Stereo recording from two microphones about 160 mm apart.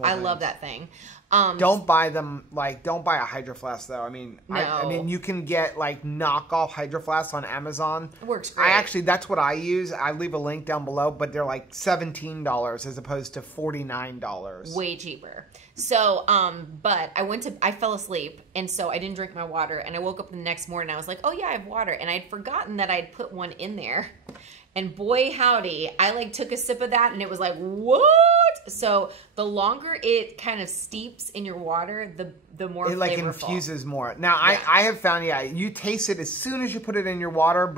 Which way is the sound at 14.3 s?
Centre (ahead or behind).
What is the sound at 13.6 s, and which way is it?
Speech, 15° left (ahead or behind).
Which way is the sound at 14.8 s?
45° right (ahead or behind).